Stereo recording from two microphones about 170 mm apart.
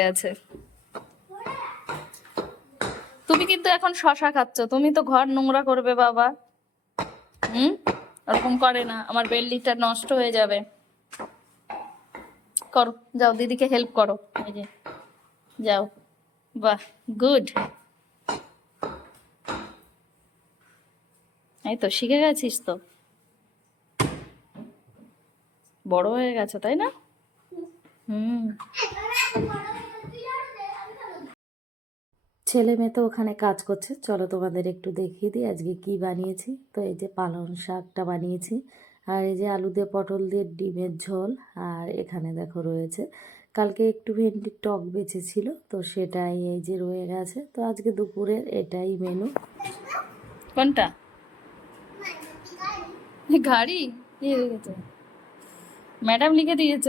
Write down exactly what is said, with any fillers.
আছে। তুমি কিন্তু এখন শশা খাচ্ছ, তুমি তো ঘর নোংরা করবে বাবা। হুম, ওরকম করে না, আমার বেললিটা নষ্ট হয়ে যাবে। করো, যাও দিদিকে হেল্প করো। এই যে যাও, বাহ গুড। এই তো শিখে গেছিস তো, বড় হয়ে গেছে তাই না? হুম। ছেলে মেয়ে তো ওখানে কাজ করছে, চলো তোমাদের একটু দেখিয়ে দিই আজকে কি বানিয়েছি। তো এই যে পালং শাকটা বানিয়েছি, আর এই যে আলু দিয়ে পটল দিয়ে ডিমের ঝোল, আর এখানে দেখো রয়েছে কালকে একটু ভেন্ডির টক বেঁচেছিল, তো সেটাই এই যে রয়ে গেছে। তো আজকে দুপুরের এটাই মেনু। কোনটা গাড়ি? ম্যাডাম লিখে দিয়েছে।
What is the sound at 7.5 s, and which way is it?
A woman's voice, 5° right (ahead or behind).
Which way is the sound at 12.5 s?
10° right (ahead or behind).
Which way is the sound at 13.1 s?
15° left (ahead or behind).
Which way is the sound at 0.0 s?
Centre (ahead or behind).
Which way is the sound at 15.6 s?
5° right (ahead or behind).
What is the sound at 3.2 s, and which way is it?
A woman's voice, 5° right (ahead or behind).